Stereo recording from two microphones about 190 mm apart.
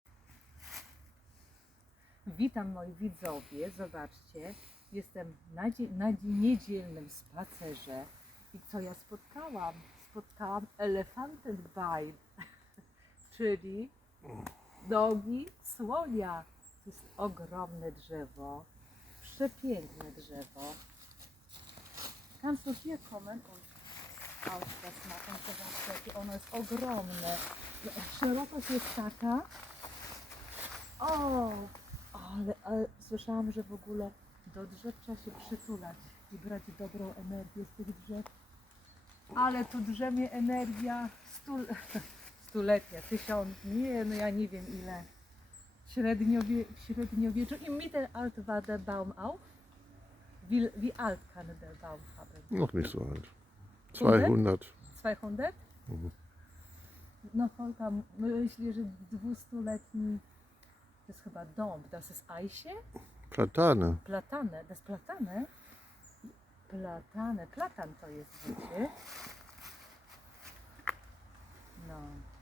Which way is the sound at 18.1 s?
Centre (ahead or behind).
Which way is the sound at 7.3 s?
35° right (ahead or behind).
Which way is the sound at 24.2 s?
5° left (ahead or behind).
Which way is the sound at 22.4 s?
25° right (ahead or behind).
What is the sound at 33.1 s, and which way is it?
Speech, 5° right (ahead or behind).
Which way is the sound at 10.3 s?
15° right (ahead or behind).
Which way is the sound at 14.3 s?
Centre (ahead or behind).